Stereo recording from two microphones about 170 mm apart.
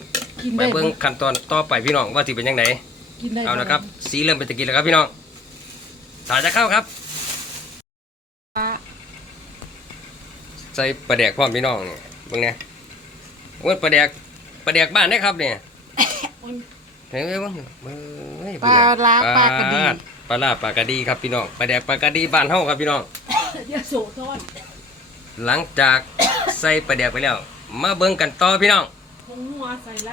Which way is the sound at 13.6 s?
5° left (ahead or behind).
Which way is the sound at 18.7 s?
45° right (ahead or behind).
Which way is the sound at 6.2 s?
Centre (ahead or behind).